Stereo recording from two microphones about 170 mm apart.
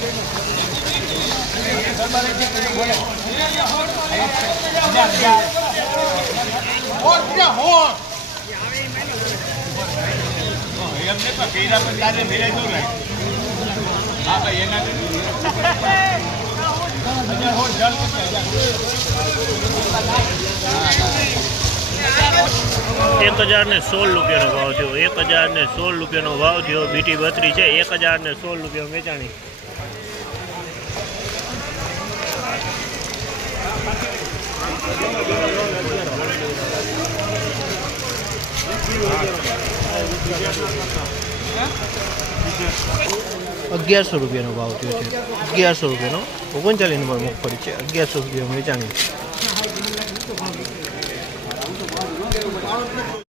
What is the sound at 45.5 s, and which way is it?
Speech, centre (ahead or behind).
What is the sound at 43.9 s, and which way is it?
Speech, 10° left (ahead or behind).